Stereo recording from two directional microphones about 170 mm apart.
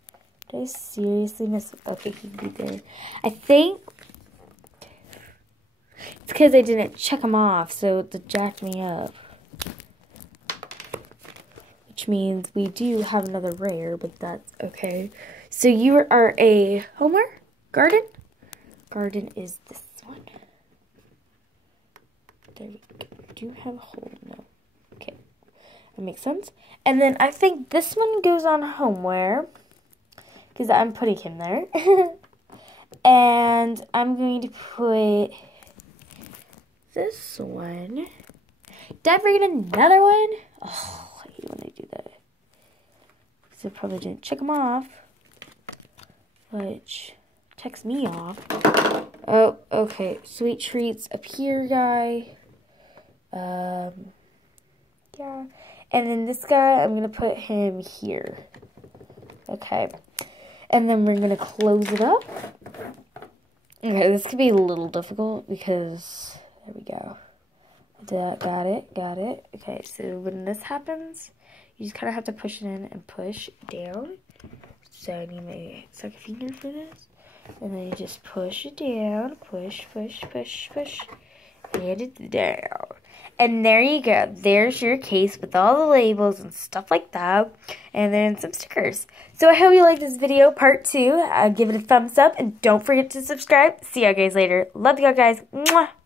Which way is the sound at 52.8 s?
25° right (ahead or behind).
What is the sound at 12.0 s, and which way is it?
Speech, 30° right (ahead or behind).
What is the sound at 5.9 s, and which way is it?
Speech, 40° right (ahead or behind).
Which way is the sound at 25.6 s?
25° right (ahead or behind).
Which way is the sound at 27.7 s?
25° right (ahead or behind).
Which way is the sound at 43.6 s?
30° right (ahead or behind).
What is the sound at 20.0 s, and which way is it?
Whispering, 35° right (ahead or behind).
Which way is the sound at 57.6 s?
20° right (ahead or behind).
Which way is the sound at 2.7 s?
45° right (ahead or behind).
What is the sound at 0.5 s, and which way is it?
Speech, 20° right (ahead or behind).